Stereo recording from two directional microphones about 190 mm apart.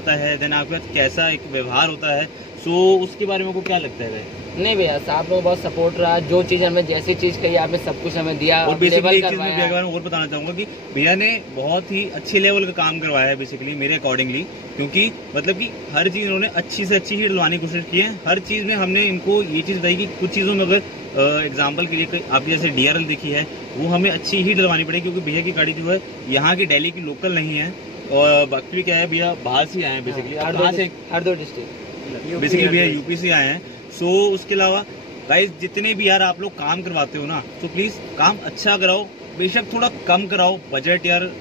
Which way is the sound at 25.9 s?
50° left (ahead or behind).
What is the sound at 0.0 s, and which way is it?
A man's voice, 55° left (ahead or behind).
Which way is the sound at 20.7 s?
50° left (ahead or behind).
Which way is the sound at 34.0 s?
55° left (ahead or behind).